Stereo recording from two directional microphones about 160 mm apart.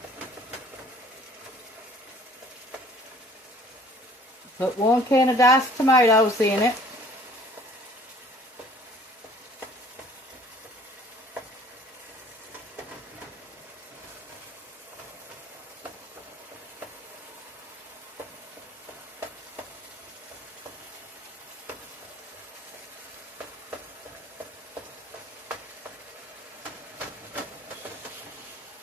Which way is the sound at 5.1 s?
20° left (ahead or behind).